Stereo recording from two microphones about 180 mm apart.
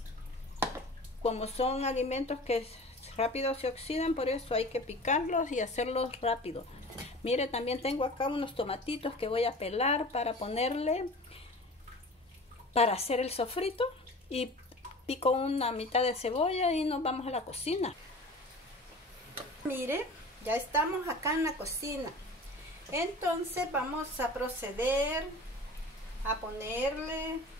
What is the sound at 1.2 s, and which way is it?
A woman's voice, 35° left (ahead or behind).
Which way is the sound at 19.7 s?
10° right (ahead or behind).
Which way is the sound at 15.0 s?
35° left (ahead or behind).